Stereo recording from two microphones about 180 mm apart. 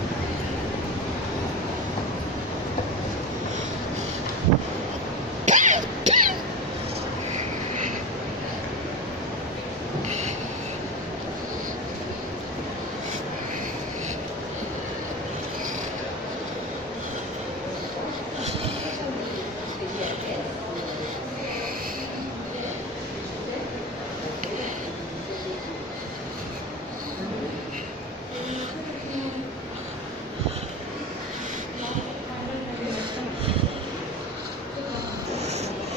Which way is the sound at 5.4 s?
45° right (ahead or behind).